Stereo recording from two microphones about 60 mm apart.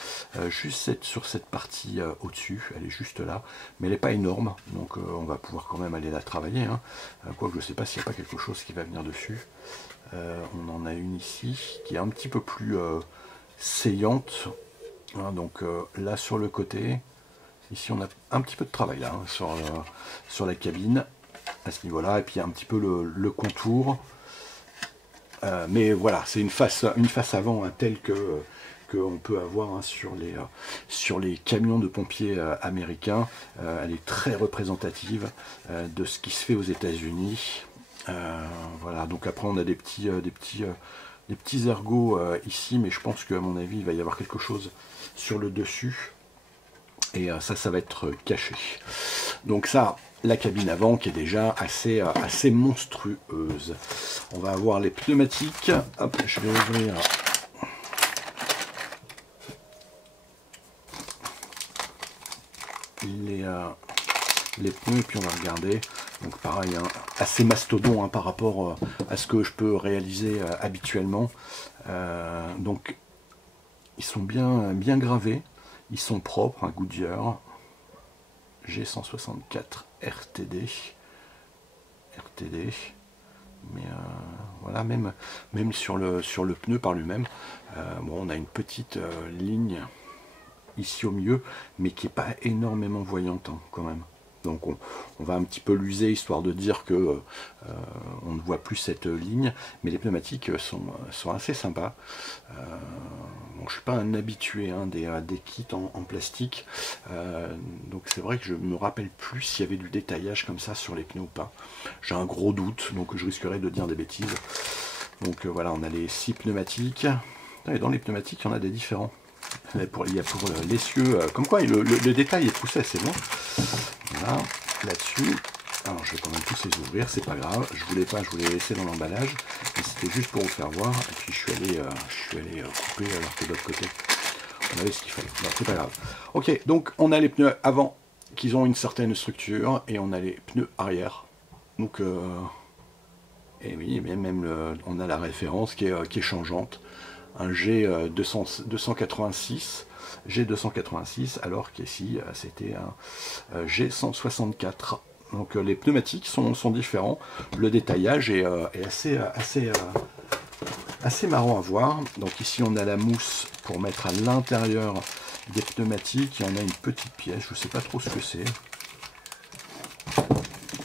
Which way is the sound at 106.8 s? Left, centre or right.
Centre.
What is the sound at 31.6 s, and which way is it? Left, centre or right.
Speech, left.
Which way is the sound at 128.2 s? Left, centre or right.
Centre.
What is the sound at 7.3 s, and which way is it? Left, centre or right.
Speech, left.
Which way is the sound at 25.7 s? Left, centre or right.
Centre.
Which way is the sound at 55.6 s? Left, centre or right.
Left.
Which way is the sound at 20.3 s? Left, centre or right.
Left.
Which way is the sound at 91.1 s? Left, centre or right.
Left.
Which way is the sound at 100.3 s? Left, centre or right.
Centre.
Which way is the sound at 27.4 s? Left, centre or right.
Left.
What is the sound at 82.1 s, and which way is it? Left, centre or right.
Speech, left.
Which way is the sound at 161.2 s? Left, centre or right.
Left.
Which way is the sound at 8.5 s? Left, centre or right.
Left.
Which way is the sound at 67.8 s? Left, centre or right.
Left.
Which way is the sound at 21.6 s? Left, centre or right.
Left.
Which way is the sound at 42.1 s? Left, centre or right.
Left.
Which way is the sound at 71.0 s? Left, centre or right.
Left.